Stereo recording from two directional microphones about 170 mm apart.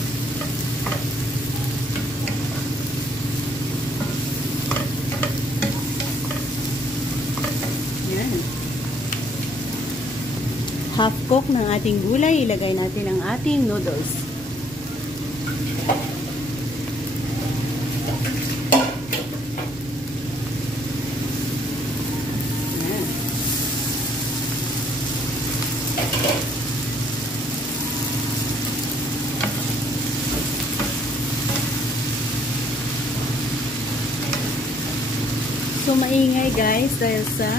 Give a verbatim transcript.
Half cook ng ating gulay, ilagay natin ang ating noodles. Ayan. So maingay guys dahil sa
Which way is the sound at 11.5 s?
40° left (ahead or behind).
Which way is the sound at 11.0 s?
25° left (ahead or behind).